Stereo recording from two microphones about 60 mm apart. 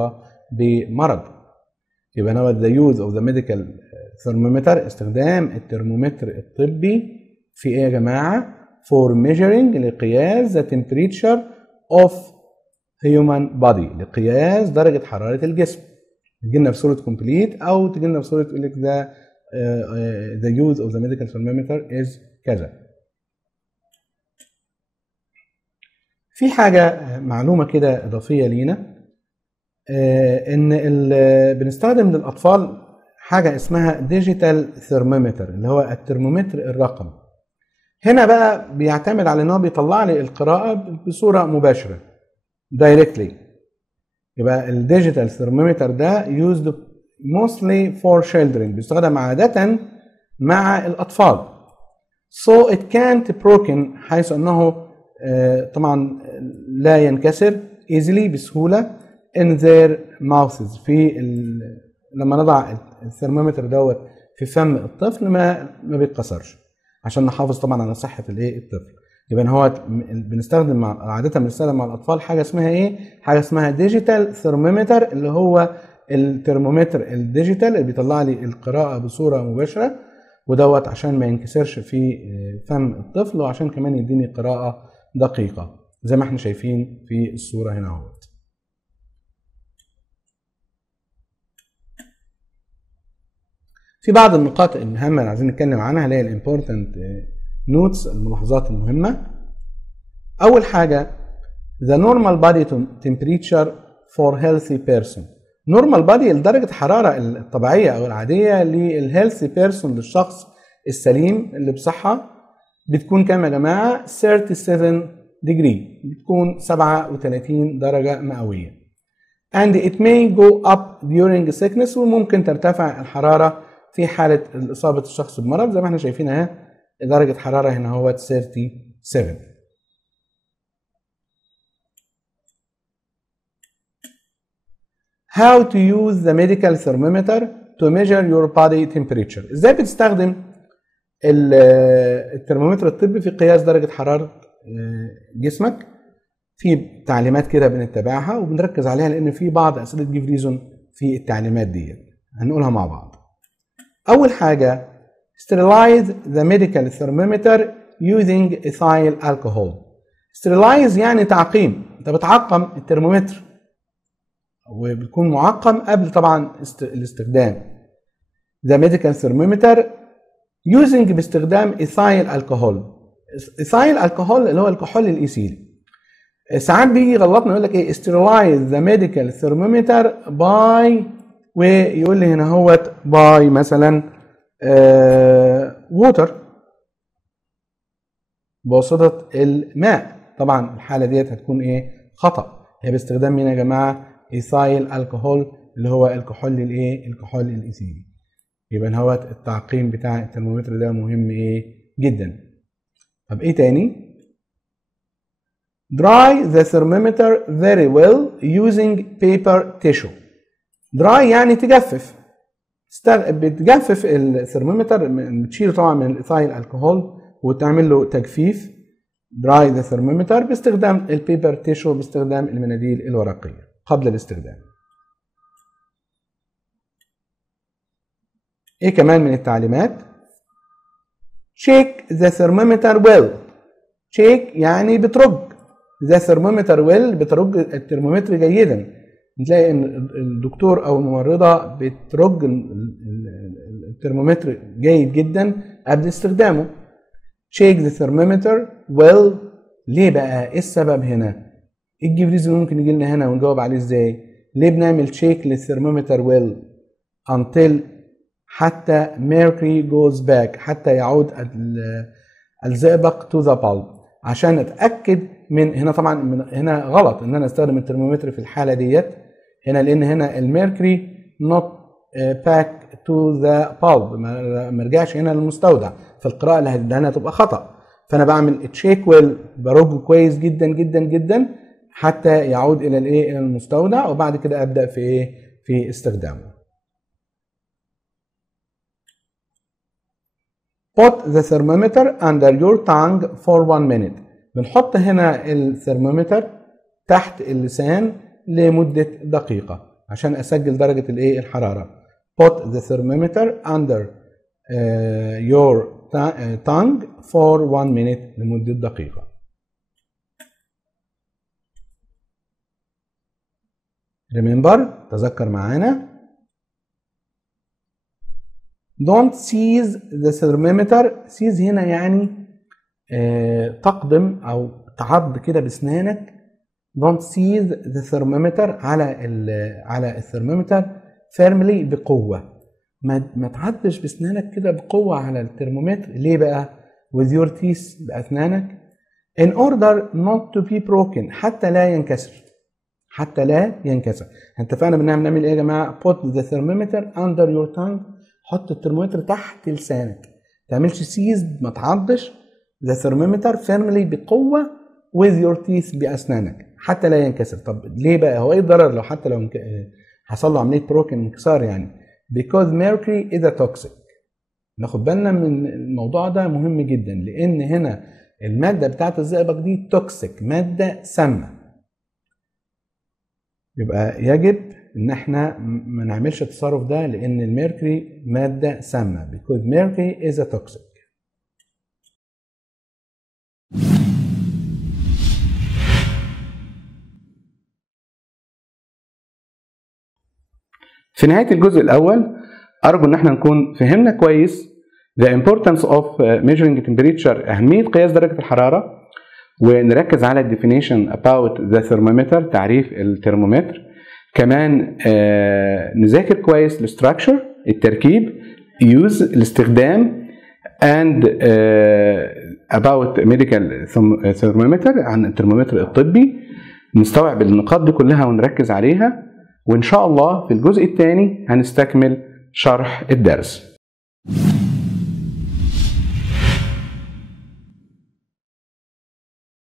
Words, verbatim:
بمرض. يبقى نوع the use of the medical thermometer استخدام الترمومتر الطبي في ايه يا جماعه؟ for measuring لقياس the temperature of human body لقياس درجه حراره الجسم. تجيلنا في صوره complete او تجيلنا في صوره تقول لك the uh, the use of the medical thermometer is كذا. في حاجه معلومه كده اضافيه لينا آه ان بنستخدم للاطفال حاجه اسمها ديجيتال ثرمومتر اللي هو الترمومتر الرقمي. هنا بقى بيعتمد على ان هو بيطلع لي القراءه بصوره مباشره دايركتلي. يبقى الديجيتال ثرمومتر ده used mostly for children بيستخدم عاده مع الاطفال. so it can't broken حيث انه آه طبعا لا ينكسر easily بسهوله in their mouths في لما نضع الثرمومتر دوت في فم الطفل ما ما بيتكسرش عشان نحافظ طبعا على صحه الايه الطفل. يبقى هو بنستخدم مع عاده بنستخدم مع الاطفال حاجه اسمها ايه؟ حاجه اسمها ديجيتال ثرمومتر اللي هو الترمومتر الديجيتال اللي بيطلع لي القراءه بصوره مباشره ودوت عشان ما ينكسرش في فم الطفل وعشان كمان يديني قراءه دقيقه زي ما احنا شايفين في الصوره هنا اهوت. في بعض النقاط المهمة اللي عايزين نتكلم عنها اللي هي الامبورتنت نوتس الملاحظات المهمة. أول حاجة the normal body temperature for healthy person. normal body درجة الحرارة الطبيعية أو العادية للhealthy person للشخص السليم اللي بصحة بتكون كام يا جماعة؟ سبعة وثلاثين degree بتكون سبعة وثلاثين درجة مئوية. and it may go up during sickness وممكن ترتفع الحرارة في حالة إصابة الشخص بمرض زي ما احنا شايفين اهي درجة حرارة هنا هو سبعة وثلاثين. How to use the medical thermometer to measure your body temperature. ازاي بتستخدم الترمومتر الطبي في قياس درجة حرارة جسمك؟ في تعليمات كده بنتبعها وبنركز عليها لأن في بعض أسئلة جيف ريزون في التعليمات دي هنقولها مع بعض. أول حاجة sterilize the medical thermometer using ethyl alcohol. sterilize يعني تعقيم، أنت بتعقم الترمومتر وبيكون معقم قبل طبعا الاستخدام. the medical thermometer using باستخدام ethyl alcohol. ethyl alcohol اللي هو الكحول الإيثيلي. ساعات بيجي يغلطنا يقول لك ايه sterilize the medical thermometer by ويقول لي هنا هوت باي مثلا ووتر بواسطة الماء. طبعا الحالة ديت هتكون ايه خطأ. هي باستخدام مين يا جماعة؟ ايثايل الكحول اللي هو الكحول الايه الكحول الايثيلي. يبقى هوت التعقيم بتاع الترمومتر ده مهم ايه جدا. طب ايه تاني؟ dry the thermometer very well using paper tissue. dry يعني تجفف. بتجفف الثرمومتر بتشيله طبعا من الايثايل الكحول وتعمل له تجفيف dry the thermometer باستخدام البيبر تيشو باستخدام المناديل الورقية قبل الاستخدام. ايه كمان من التعليمات؟ shake the thermometer well. shake يعني بترج. the thermometer well بترج الترمومتر جيدا. نلاقي ان الدكتور او الممرضه بترج الترمومتر جيد جدا قبل استخدامه. shake the thermometer well. ليه بقى؟ ايه السبب هنا؟ ايه الجبريز اللي ممكن يجي لنا هنا ونجاوب عليه ازاي؟ ليه بنعمل شيك للثرمومتر well until حتى mercury goes back، حتى يعود الزئبق to the bulb، عشان اتاكد من هنا. طبعا من هنا غلط ان انا استخدم الترمومتر في الحاله ديت هنا، لان هنا الميركوري not back to the bulb، ما رجعش هنا للمستودع، فالقراءه اللي هنا هتبقى خطا. فانا بعمل تشيك ويل، برج كويس جدا جدا جدا حتى يعود الى الايه الى المستودع، وبعد كده ابدا في ايه في استخدامه. Put the thermometer under your tongue for one minute. بنحط هنا الثرمومتر تحت اللسان لمدة دقيقة عشان اسجل درجة الايه الحرارة. Put the thermometer under uh, your tongue for one minute لمدة دقيقة. Remember، تذكر معانا. Don't seize the thermometer. seize هنا يعني آه تقدم او تعض كده باسنانك. Don't seize the thermometer على على الثرمومتر firmly بقوة. ما ما تعضش باسنانك كده بقوة على الترمومتر. ليه بقى؟ with your teeth بأسنانك. in order not to be broken، حتى لا ينكسر. حتى لا ينكسر. اتفقنا بنعمل نعمل ايه يا جماعة؟ put the thermometer under your tongue. حط الترمومتر تحت لسانك. ما تعملش سيز، ما تعضش. the thermometer firmly بقوة with your teeth بأسنانك حتى لا ينكسر. طب ليه بقى؟ هو ايه الضرر لو حتى لو حصل له عملية بروكن انكسار يعني؟ because mercury is a toxic. ناخد بالنا من الموضوع ده مهم جدا، لأن هنا المادة بتاعت الزئبق دي توكسيك، مادة سامة. يبقى يجب ان احنا ما نعملش التصرف ده، لان الميركوري ماده سامه because mercury is a toxic. في نهايه الجزء الاول ارجو ان احنا نكون فهمنا كويس the importance of measuring temperature، اهميه قياس درجه الحراره، ونركز على definition about the thermometer، تعريف الترمومتر. كمان آه نذاكر كويس الستراكشر، التركيب، يوز الاستخدام، and آه about medical thermometer، عن الترمومتر الطبي. نستوعب النقاط دي كلها ونركز عليها، وان شاء الله في الجزء الثاني هنستكمل شرح الدرس.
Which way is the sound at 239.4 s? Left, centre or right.
Centre.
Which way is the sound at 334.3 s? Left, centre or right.
Centre.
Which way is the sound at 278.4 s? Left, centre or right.
Centre.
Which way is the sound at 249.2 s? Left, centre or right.
Centre.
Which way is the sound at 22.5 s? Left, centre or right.
Centre.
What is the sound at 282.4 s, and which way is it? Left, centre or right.
A man's voice, centre.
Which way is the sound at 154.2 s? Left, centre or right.
Centre.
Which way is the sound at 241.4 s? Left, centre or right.
Right.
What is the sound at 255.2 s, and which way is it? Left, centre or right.
A man's voice, centre.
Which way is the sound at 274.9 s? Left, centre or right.
Centre.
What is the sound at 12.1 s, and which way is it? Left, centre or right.
Speech, centre.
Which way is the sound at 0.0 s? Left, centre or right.
Centre.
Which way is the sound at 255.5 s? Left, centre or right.
Centre.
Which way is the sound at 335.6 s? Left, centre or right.
Right.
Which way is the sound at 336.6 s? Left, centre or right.
Centre.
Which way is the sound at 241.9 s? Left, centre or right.
Centre.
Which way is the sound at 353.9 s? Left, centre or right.
Centre.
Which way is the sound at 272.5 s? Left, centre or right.
Centre.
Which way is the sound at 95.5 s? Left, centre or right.
Centre.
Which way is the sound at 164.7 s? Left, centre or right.
Centre.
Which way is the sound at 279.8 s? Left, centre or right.
Centre.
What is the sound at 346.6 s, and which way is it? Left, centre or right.
Speech, centre.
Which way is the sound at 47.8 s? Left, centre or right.
Centre.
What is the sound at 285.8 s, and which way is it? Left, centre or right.
Speech, centre.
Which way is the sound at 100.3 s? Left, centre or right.
Centre.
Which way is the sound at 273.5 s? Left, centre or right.
Centre.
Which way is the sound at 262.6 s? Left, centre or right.
Centre.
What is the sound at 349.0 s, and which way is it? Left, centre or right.
Speech, centre.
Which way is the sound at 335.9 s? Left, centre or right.
Centre.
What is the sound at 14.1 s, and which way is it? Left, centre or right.
Speech, centre.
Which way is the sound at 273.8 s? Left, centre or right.
Centre.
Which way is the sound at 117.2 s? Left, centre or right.
Centre.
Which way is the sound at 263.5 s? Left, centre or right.
Centre.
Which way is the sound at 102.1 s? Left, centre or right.
Centre.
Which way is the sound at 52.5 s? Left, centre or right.
Centre.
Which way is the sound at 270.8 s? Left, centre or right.
Right.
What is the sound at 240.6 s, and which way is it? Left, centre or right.
Speech, centre.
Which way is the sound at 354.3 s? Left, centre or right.
Centre.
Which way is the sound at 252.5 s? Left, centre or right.
Centre.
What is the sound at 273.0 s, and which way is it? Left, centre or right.
A man's voice, right.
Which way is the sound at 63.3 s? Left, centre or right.
Centre.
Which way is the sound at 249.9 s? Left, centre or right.
Centre.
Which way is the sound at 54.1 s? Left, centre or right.
Centre.